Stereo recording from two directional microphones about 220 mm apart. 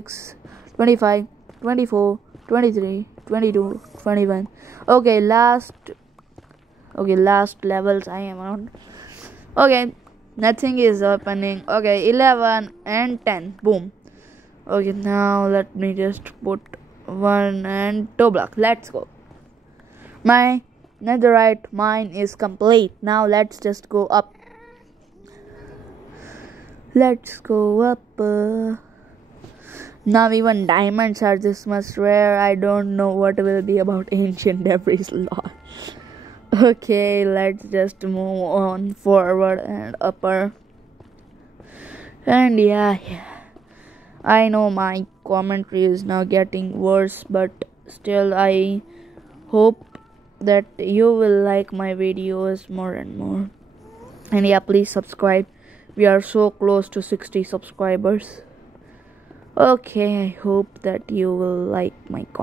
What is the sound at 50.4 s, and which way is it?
Speech, 15° right (ahead or behind).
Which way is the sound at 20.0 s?
10° right (ahead or behind).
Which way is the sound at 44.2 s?
10° right (ahead or behind).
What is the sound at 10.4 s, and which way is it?
A woman's voice, 10° right (ahead or behind).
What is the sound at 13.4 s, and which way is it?
A woman's voice, centre (ahead or behind).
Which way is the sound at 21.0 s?
10° right (ahead or behind).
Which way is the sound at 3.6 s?
Centre (ahead or behind).